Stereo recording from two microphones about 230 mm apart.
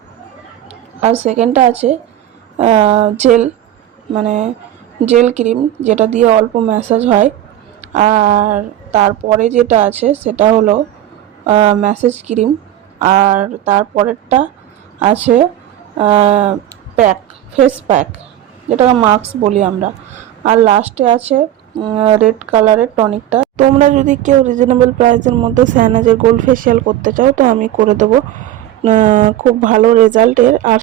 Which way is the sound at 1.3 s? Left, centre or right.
Right.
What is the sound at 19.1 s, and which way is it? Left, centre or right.
A woman's voice, right.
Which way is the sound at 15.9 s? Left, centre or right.
Right.